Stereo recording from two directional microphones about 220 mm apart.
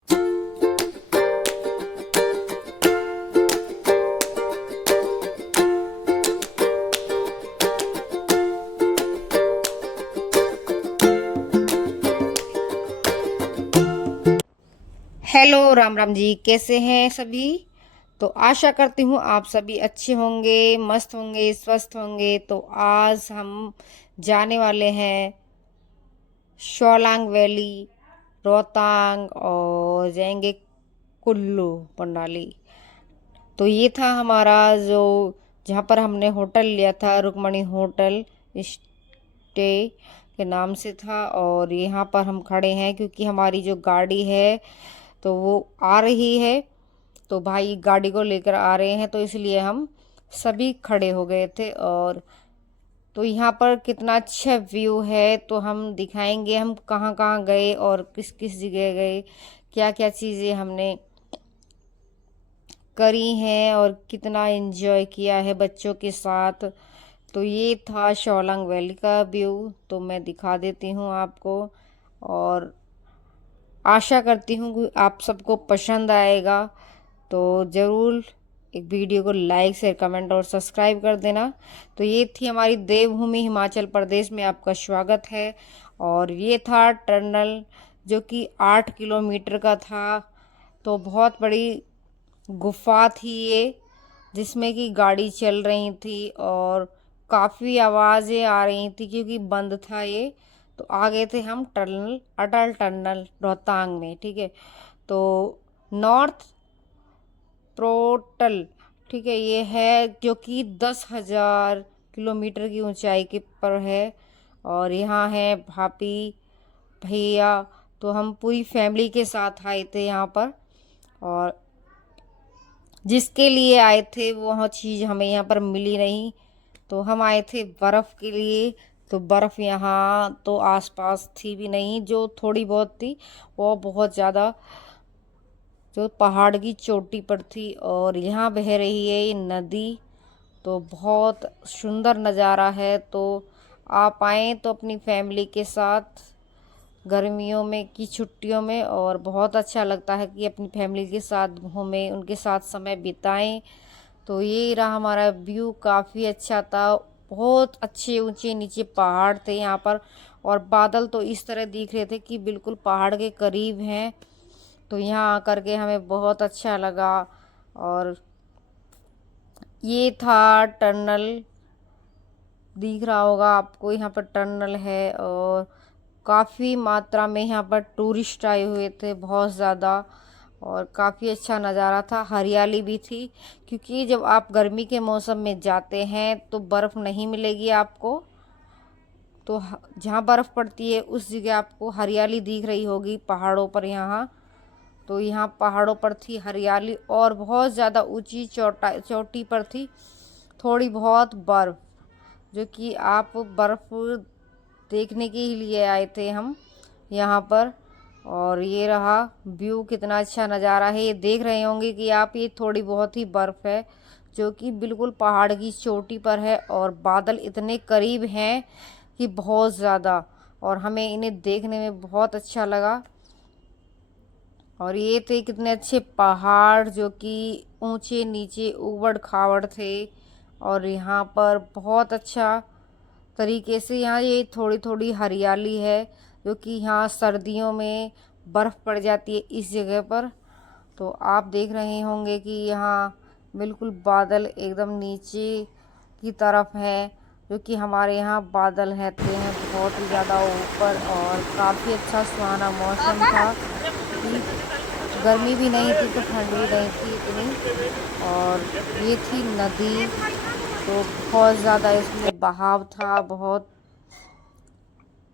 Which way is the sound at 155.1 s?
25° left (ahead or behind).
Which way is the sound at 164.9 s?
25° left (ahead or behind).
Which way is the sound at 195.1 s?
25° left (ahead or behind).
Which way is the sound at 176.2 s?
25° left (ahead or behind).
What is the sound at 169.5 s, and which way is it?
Speech, 25° left (ahead or behind).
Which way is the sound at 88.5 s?
30° left (ahead or behind).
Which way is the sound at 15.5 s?
40° left (ahead or behind).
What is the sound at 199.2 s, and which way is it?
Speech, 25° left (ahead or behind).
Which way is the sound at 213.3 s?
Centre (ahead or behind).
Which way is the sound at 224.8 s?
25° left (ahead or behind).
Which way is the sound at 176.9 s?
25° left (ahead or behind).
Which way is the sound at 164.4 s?
15° left (ahead or behind).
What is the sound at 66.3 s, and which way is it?
Speech, 30° left (ahead or behind).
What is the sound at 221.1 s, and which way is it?
A woman's voice, 25° left (ahead or behind).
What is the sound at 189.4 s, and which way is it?
A woman's voice, 25° left (ahead or behind).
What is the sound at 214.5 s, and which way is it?
Speech, 20° left (ahead or behind).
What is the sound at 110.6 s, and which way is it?
Speech, 30° left (ahead or behind).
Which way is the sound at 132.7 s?
25° left (ahead or behind).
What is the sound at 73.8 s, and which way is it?
Speech, 30° left (ahead or behind).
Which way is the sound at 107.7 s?
30° left (ahead or behind).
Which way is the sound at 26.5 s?
35° left (ahead or behind).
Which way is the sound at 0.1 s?
Centre (ahead or behind).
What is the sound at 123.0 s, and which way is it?
A woman's voice, 30° left (ahead or behind).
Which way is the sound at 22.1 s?
35° left (ahead or behind).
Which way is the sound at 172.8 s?
25° left (ahead or behind).